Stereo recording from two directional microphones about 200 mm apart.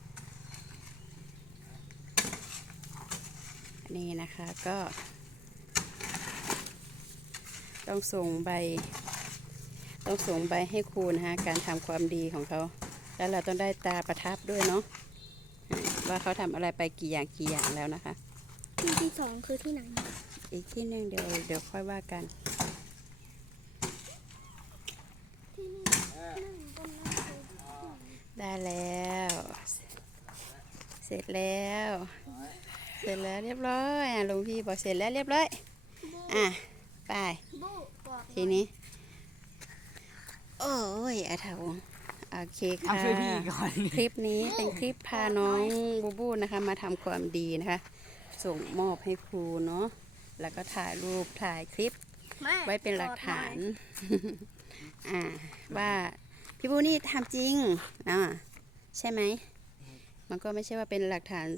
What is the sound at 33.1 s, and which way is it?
A woman's voice, centre (ahead or behind).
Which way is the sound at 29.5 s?
5° right (ahead or behind).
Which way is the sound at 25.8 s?
Centre (ahead or behind).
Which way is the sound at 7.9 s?
15° right (ahead or behind).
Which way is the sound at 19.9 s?
5° left (ahead or behind).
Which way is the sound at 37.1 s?
Centre (ahead or behind).